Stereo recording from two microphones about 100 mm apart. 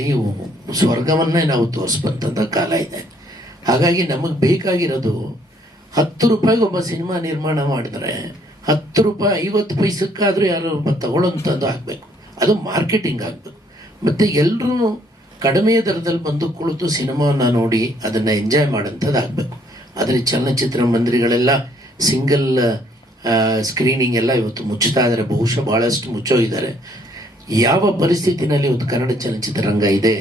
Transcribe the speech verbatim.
ನೀವು ಸ್ವರ್ಗವನ್ನೇ ನಾವು ತೋರಿಸ್ಬಂತಂಥ ಕಾಲ ಇದೆ. ಹಾಗಾಗಿ ನಮಗೆ ಬೇಕಾಗಿರೋದು ಹತ್ತು ರೂಪಾಯಿಗೆ ಒಬ್ಬ ಸಿನಿಮಾ ನಿರ್ಮಾಣ ಮಾಡಿದ್ರೆ ಹತ್ತು ರೂಪಾಯಿ ಐವತ್ತು ಪೈಸಕ್ಕಾದರೂ ಯಾರು ತಗೊಳ್ಳೋಂಥದ್ದು ಆಗಬೇಕು. ಅದು ಮಾರ್ಕೆಟಿಂಗ್ ಆಗಬೇಕು. ಮತ್ತು ಎಲ್ಲರೂ ಕಡಿಮೆ ದರದಲ್ಲಿ ಬಂದು ಕುಳಿತು ಸಿನಿಮಾನ ನೋಡಿ ಅದನ್ನು ಎಂಜಾಯ್ ಮಾಡೋಂಥದ್ದು ಆಗಬೇಕು. ಆದರೆ ಚಲನಚಿತ್ರ ಮಂದಿರಗಳೆಲ್ಲ ಸಿಂಗಲ್ ಸ್ಕ್ರೀನಿಂಗ್ ಎಲ್ಲ ಇವತ್ತು ಮುಚ್ಚುತ್ತಾ ಇದ್ದಾರೆ. ಬಹುಶಃ ಭಾಳಷ್ಟು ಮುಚ್ಚೋಗಿದ್ದಾರೆ. ಯಾವ ಪರಿಸ್ಥಿತಿನಲ್ಲಿ ಇವತ್ತು ಕನ್ನಡ ಚಲನಚಿತ್ರರಂಗ ಇದೆ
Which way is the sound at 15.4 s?
35° right (ahead or behind).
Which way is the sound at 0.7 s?
40° right (ahead or behind).